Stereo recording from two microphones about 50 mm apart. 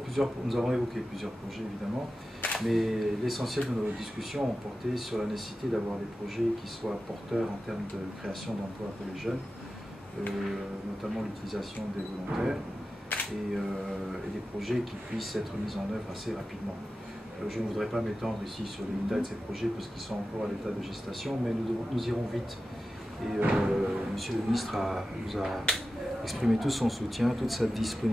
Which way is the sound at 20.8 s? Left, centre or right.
Centre.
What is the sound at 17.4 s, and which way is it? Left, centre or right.
Speech, centre.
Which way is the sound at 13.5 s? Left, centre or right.
Centre.